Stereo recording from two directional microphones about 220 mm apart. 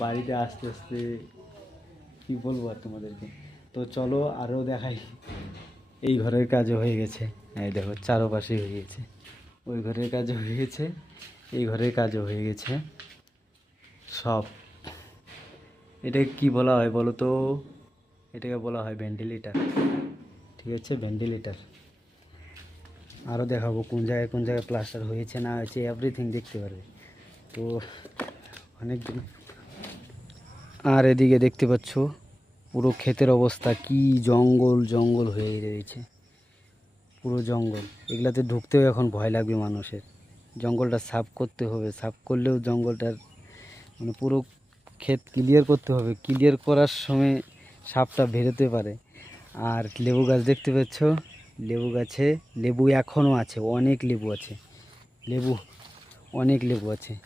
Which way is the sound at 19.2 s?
5° left (ahead or behind).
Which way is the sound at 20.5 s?
20° left (ahead or behind).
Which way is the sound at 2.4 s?
20° left (ahead or behind).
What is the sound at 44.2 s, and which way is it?
Speech, 5° left (ahead or behind).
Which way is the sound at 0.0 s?
15° left (ahead or behind).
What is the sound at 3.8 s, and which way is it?
Speech, 20° left (ahead or behind).